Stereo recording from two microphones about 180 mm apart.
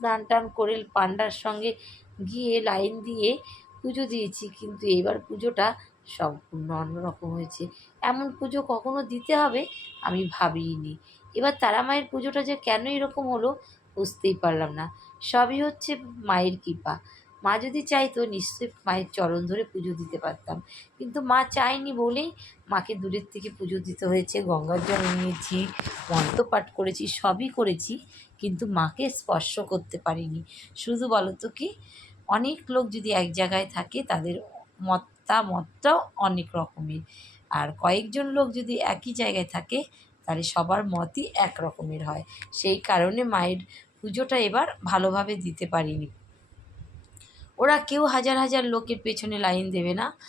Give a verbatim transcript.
স্নান টান করে পান্ডার সঙ্গে গিয়ে লাইন দিয়ে পুজো দিয়েছি, কিন্তু এবার পুজোটা সম্পূর্ণ অন্যরকম হয়েছে। এমন পুজো কখনো দিতে হবে আমি ভাবিনি। এবার তারা মায়ের পুজোটা যে কেন এরকম হলো বুঝতেই পারলাম না। সবই হচ্ছে মায়ের কৃপা। মা যদি চাইতো নিশ্চয়ই মায়ের চরণ ধরে পুজো দিতে পারতাম, কিন্তু মা চায়নি বলেই মাকে দূরের থেকে পুজো দিতে হয়েছে। গঙ্গার জল নিয়েছি, মন্ত্র পাঠ করেছি, সবই করেছি, কিন্তু মাকে স্পর্শ করতে পারিনি। শুধু বলো তো কি, অনেক লোক যদি এক জায়গায় থাকে তাদের মতটা মতটাও অনেক রকমের, আর কয়েকজন লোক যদি একই জায়গায় থাকে তাহলে সবার মতই এক রকমের হয়। সেই কারণে মায়ের পুজোটা এবার ভালোভাবে দিতে পারিনি। ওরা কেউ হাজার হাজার লোকের পেছনে লাইন দেবে না,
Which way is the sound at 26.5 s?
5° left (ahead or behind).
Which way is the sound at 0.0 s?
10° left (ahead or behind).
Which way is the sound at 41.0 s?
15° left (ahead or behind).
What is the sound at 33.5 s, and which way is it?
Speech, 5° left (ahead or behind).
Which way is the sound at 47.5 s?
5° left (ahead or behind).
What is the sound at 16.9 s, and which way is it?
A woman's voice, 10° left (ahead or behind).